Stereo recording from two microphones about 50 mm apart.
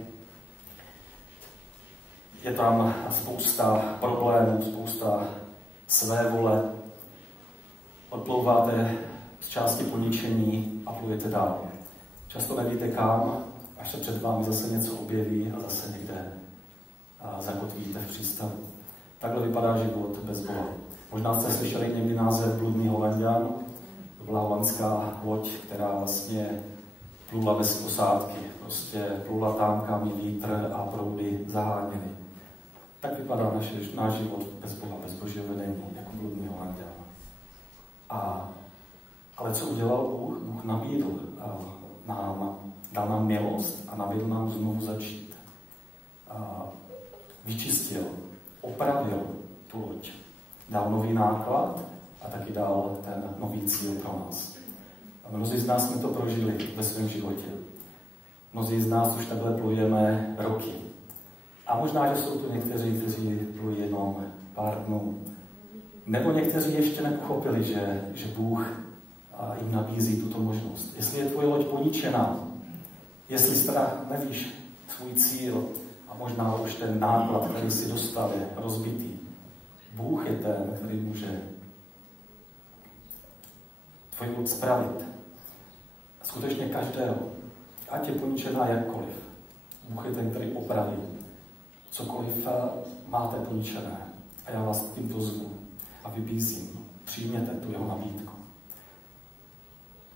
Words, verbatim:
Je tam spousta problémů, spousta své vole. Odplouváte z části poničení a plujete dál. Často nevíte kam, až se před vámi zase něco objeví a zase někde a zakotvíte v přístavu. Takhle vypadá život bez Boha. Možná jste slyšeli někdy název Bludný Holanďan. To byla holandská loď, která vlastně plula bez posádky. Prostě plula tam, kam je vítr a proudy zaháněny. Tak vypadá naše, náš život bez Boha, bez Božího vedení, jako Bludný Holanďan. A, ale co udělal Bůh? Bůh nabídl nám, dal nám milost a nabídl nám znovu začít. A vyčistil, opravil tu loď, dal nový náklad a taky dal ten nový cíl pro nás. A mnozí z nás jsme to prožili ve svém životě. Mnozí z nás už takhle plujeme roky. A možná, že jsou tu někteří, kteří plují jenom pár dnů. Nebo někteří ještě nepochopili, že, že Bůh jim nabízí tuto možnost. Jestli je tvoje loď poničená, jestli teda nevíš svůj cíl a možná už ten náklad, který si dostal, je rozbitý, Bůh je ten, který může tvoji loď spravit. Skutečně každého, ať je poničená jakkoliv, Bůh je ten, který opraví cokoliv máte poničené. A já vás tímto zvu a vybízím, přijměte tu jeho nabídku.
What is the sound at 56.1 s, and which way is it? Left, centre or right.
Speech, left.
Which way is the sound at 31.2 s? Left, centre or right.
Left.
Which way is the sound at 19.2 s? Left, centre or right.
Centre.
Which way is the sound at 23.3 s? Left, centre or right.
Centre.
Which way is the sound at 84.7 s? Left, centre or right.
Left.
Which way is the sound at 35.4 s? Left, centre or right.
Left.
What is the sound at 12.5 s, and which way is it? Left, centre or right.
Speech, left.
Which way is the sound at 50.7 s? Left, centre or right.
Left.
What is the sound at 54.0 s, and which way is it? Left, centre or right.
A man's voice, centre.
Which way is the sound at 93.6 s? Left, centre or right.
Left.